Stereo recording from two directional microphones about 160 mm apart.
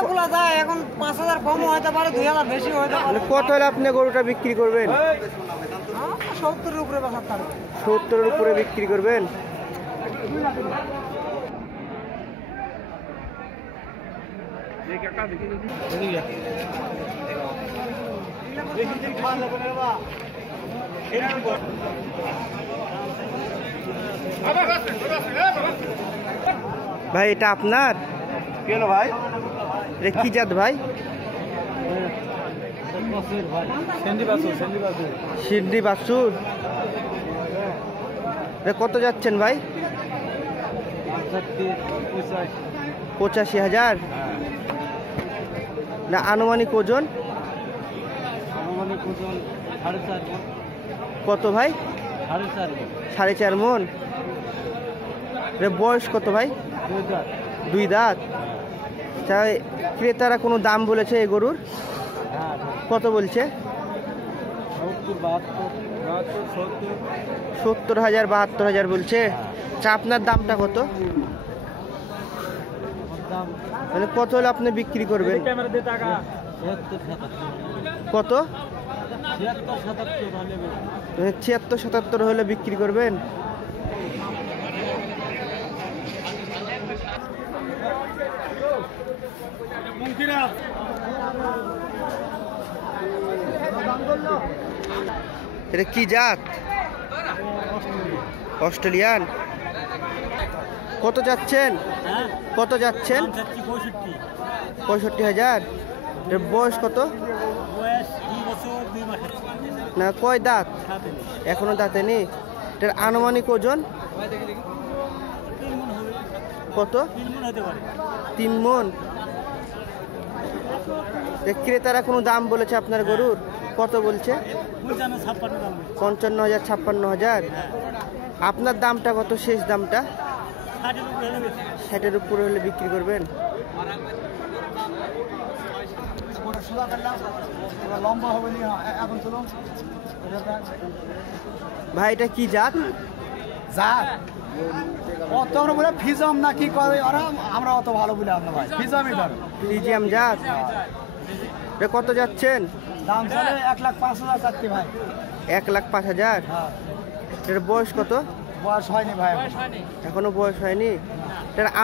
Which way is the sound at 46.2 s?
10° left (ahead or behind).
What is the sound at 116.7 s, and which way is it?
Speech, 5° left (ahead or behind).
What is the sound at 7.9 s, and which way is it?
Speech, 5° left (ahead or behind).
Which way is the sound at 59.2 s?
15° left (ahead or behind).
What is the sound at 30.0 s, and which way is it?
Speech, 15° left (ahead or behind).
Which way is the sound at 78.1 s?
5° left (ahead or behind).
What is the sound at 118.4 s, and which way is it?
Speech, 10° left (ahead or behind).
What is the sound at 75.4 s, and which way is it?
Speech, 30° right (ahead or behind).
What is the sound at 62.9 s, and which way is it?
Speech, 10° left (ahead or behind).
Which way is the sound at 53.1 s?
15° left (ahead or behind).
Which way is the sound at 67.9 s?
5° left (ahead or behind).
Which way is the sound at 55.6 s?
10° left (ahead or behind).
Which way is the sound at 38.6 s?
10° left (ahead or behind).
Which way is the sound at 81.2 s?
10° left (ahead or behind).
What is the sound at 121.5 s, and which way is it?
Speech, 10° left (ahead or behind).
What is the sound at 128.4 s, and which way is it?
Speech, 10° left (ahead or behind).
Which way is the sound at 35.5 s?
10° left (ahead or behind).